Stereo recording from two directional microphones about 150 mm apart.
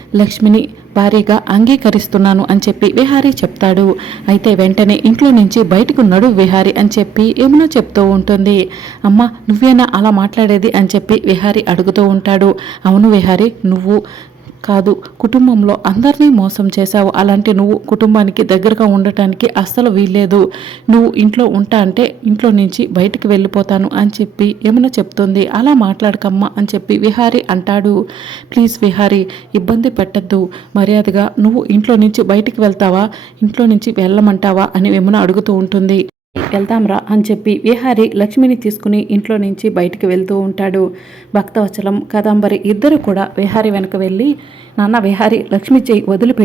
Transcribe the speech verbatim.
లక్ష్మిని భారీగా అంగీకరిస్తున్నాను అని చెప్పి విహారీ చెప్తాడు. అయితే వెంటనే ఇంట్లో నుంచి బయటకు నడు విహారీ అని చెప్పి యమున చెప్తూ ఉంటుంది. అమ్మ నువ్వేనా అలా మాట్లాడేది అని చెప్పి విహారీ అడుగుతూ ఉంటాడు. అవును విహారీ, నువ్వు కాదు కుటుంబంలో అందరినీ మోసం చేశావు. అలాంటి నువ్వు కుటుంబానికి దగ్గరగా ఉండటానికి అస్సలు వీల్లేదు. నువ్వు ఇంట్లో ఉంటా అంటే ఇంట్లో నుంచి బయటికి వెళ్ళిపోతాను అని చెప్పి యమున చెప్తుంది. అలా మాట్లాడకమ్మా అని చెప్పి విహారీ అంటాడు. ప్లీజ్ విహారీ, ఇబ్బంది పెట్టద్దు, మర్యాదగా నువ్వు ఇంట్లో నుంచి బయటికి వెళ్తావా, ఇంట్లో నుంచి వెళ్ళమంటావా అని యమున అడుగుతూ ఉంటుంది. వెళ్తాంరా అని చెప్పి విహారీ లక్ష్మిని తీసుకుని ఇంట్లో నుంచి బయటికి వెళ్తూ ఉంటాడు. భక్తవచలం, కదంబరి ఇద్దరు కూడా విహారీ వెనక వెళ్ళి నాన్న విహారీ లక్ష్మి చేయి వదిలిపెట్టి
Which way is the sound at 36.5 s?
Centre (ahead or behind).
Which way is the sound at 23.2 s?
30° right (ahead or behind).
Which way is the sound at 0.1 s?
20° right (ahead or behind).